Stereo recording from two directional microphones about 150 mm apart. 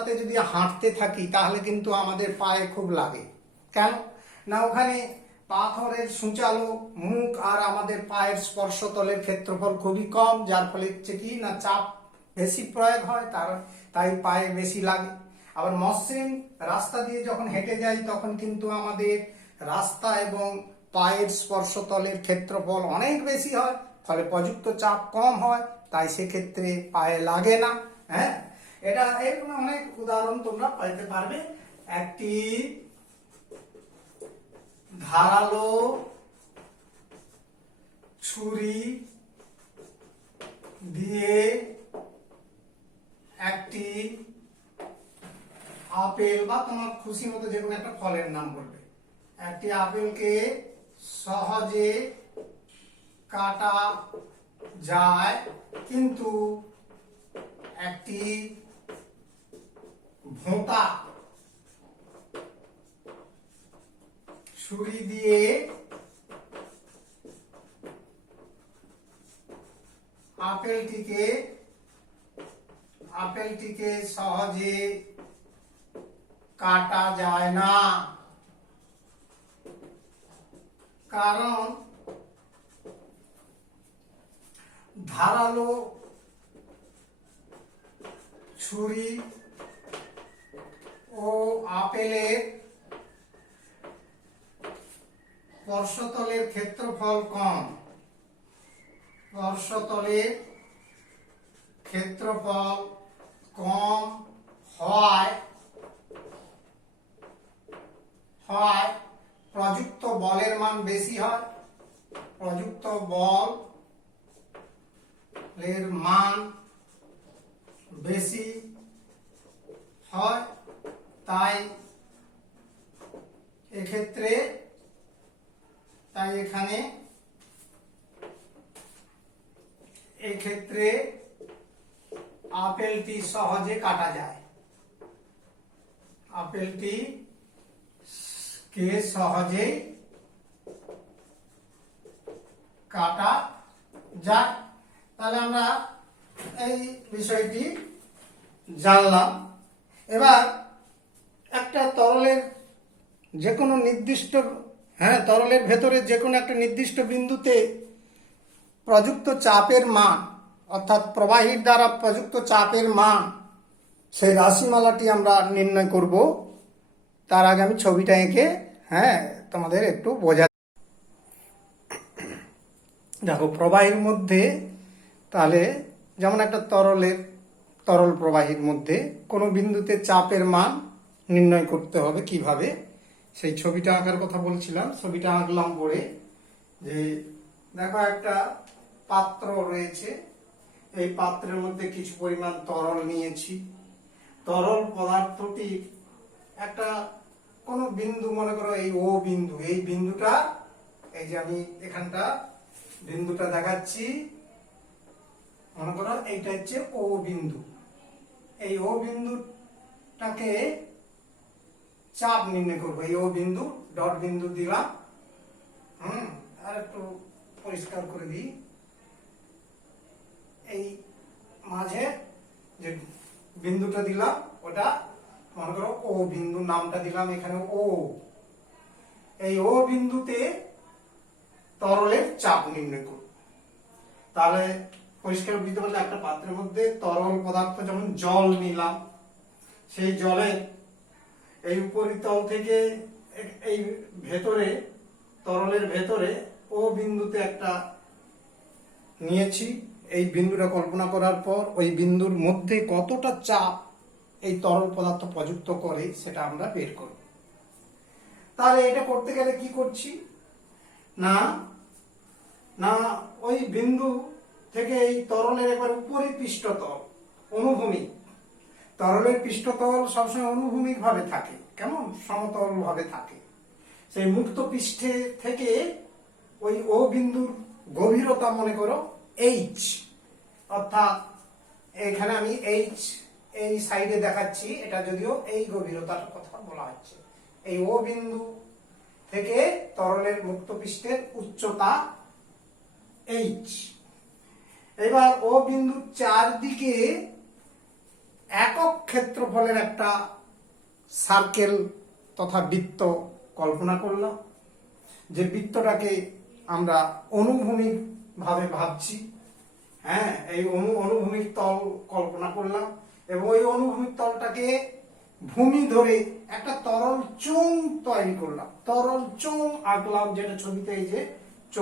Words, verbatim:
যদি হাঁটতে থাকি তাহলে কিন্তু আমাদের পায়ে খুব লাগে। কেন না, ওখানে পাথরের সূচালো মুখ আর আমাদের পায়ের স্পর্শতলের ক্ষেত্রফল খুবই কম, যার ফলে হচ্ছে কি না চাপ বেশি প্রয়োগ হয়, তার তাই পায়ে বেশি লাগে। আবার মসৃণ রাস্তা দিয়ে যখন হেঁটে যাই তখন কিন্তু আমাদের রাস্তা এবং পায়ের স্পর্শতলের ক্ষেত্রফল অনেক বেশি হয়, ফলে প্রযুক্ত চাপ কম হয়, তাই সেক্ষেত্রে পায়ে লাগে না। হ্যাঁ, এটা এরকম অনেক উদাহরণ তোমরা পাইতে পারবে। একটি ধারালো ছুরি দিয়ে একটি আপেল বা তোমার খুশি মতো যে কোনো একটা ফলের নাম বলবে, একটি আপেলকে সহজে কাটা যায়, কিন্তু একটি ভোঁতা ছুরি দিয়ে আপেলটিকে আপেলটিকে সহজে কাটা যায় না, কারণ ধারালো ছুরি ও আপেলের স্পর্শতলের ক্ষেত্রফল কম, স্পর্শতলের ক্ষেত্রফল কম হয় হয় প্রযুক্ত বলের মান বেশি হয়, প্রযুক্ত বলের মান বেশি হয়, তাই এক্ষেত্রে তাই এখানে এক্ষেত্রে আপেলটি সহজে কাটা যায়, আপেলটি কে সহজে কাটা যায়। তাহলে আমরা এই বিষয়টি জানলাম। এবার একটা তরলের যে কোনো নির্দিষ্ট হ্যাঁ তরলের ভেতরে যে কোনো একটা নির্দিষ্ট বিন্দুতে প্রযুক্ত চাপের মান অর্থাৎ প্রবাহীর দ্বারা প্রযুক্ত চাপের মান, সেই রাশিমালাটি আমরা নির্ণয় করব। তার আগে আমি ছবিটা এঁকে হ্যাঁ তোমাদের একটু বোঝা দেখো প্রবাহীর মধ্যে তাহলে যেমন একটা তরলের তরল প্রবাহীর মধ্যে কোনো বিন্দুতে চাপের মান নির্ণয় করতে হবে কিভাবে, সেই ছবিটা আঁকার কথা বলছিলাম। ছবিটা আঁকলাম পরে যে দেখো একটা পাত্র রয়েছে, এই পাত্রের মধ্যে কিছু পরিমাণ তরল নিয়েছি। তরল পদার্থটি একটা কোন বিন্দু, মনে করো এই ও বিন্দু, এই বিন্দুটা, এই যে আমি এখানটা বিন্দুটা দেখাচ্ছি, মনে করো এইটা হচ্ছে ও বিন্দু। এই ও বিন্দুটাকে চাপ নির্ণয় করবো। এই ও বিন্দু ডট বিন্দু দিলাম। হম আর একটু পরিষ্কার করে দিই, এই মাঝে যে বিন্দুটা দিলাম ওটা মনে করো ও বিন্দু, নামটা দিলাম এখানে ও। এই ও বিন্দুতে তরলের চাপ নির্ণয় করব। তাহলে পরিষ্কার বুঝতে পারলে একটা পাত্রের মধ্যে তরল পদার্থ যেমন জল নিলাম, সেই জলের এই উপরিতল থেকে এই ভেতরে তরলের ভেতরে ও বিন্দুতে একটা নিয়েছি। এই বিন্দুটা কল্পনা করার পর ওই বিন্দুর মধ্যে কতটা চাপ এই তরল পদার্থ প্রযুক্ত করে সেটা আমরা বের করব। তাহলে এটা করতে গেলে কি করছি না না ওই বিন্দু থেকে এই তরলের একবার উপরে পৃষ্ঠতল অনুভূমিক, তরলের পৃষ্ঠতল সবসময় অনুভূমিক ভাবে থাকে, কেমন সমতল ভাবে থাকে। সেই মুক্ত পৃষ্ঠে থেকে ওই ও বিন্দুর গভীরতা মনে করো এইচ, অর্থাৎ এখানে আমি এইচ এই সাইডে দেখাচ্ছি, এটা যদিও এই গভীরতার কথা বলা হচ্ছে। এই ও বিন্দু থেকে তরলের মুক্ত পৃষ্ঠের উচ্চতা এইচ। এবার ও বিন্দুর চারদিকে একক ক্ষেত্রফলের একটা সার্কেল তথা বৃত্ত কল্পনা করলাম, যে বৃত্তটাকে আমরা অনুভূমিক ভাবে ভাবছি। হ্যাঁ, এই অনুভূমিক তল কল্পনা করলাম এবং ওই অনুভূমিক তলটাকে ভূমি ধরে একটা তরল চোঙ তৈরি করলাম, তরল চোঙ আঁকলাম, যেটা ছবিতে এই যে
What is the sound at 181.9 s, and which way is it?
Speech, 40° right (ahead or behind).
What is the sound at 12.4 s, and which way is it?
Speech, 10° right (ahead or behind).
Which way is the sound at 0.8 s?
50° right (ahead or behind).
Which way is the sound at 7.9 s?
35° right (ahead or behind).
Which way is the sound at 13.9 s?
15° right (ahead or behind).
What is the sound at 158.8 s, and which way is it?
A man's voice, 20° right (ahead or behind).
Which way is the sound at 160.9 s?
20° right (ahead or behind).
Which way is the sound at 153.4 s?
90° right.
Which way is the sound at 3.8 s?
20° right (ahead or behind).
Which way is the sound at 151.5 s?
65° right (ahead or behind).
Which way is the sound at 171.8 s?
15° right (ahead or behind).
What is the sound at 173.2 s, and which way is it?
Speech, 10° right (ahead or behind).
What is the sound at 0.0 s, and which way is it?
Speech, 30° right (ahead or behind).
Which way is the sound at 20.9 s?
20° right (ahead or behind).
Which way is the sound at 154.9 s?
85° right.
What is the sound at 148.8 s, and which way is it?
Speech, 15° right (ahead or behind).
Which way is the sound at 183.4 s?
90° right.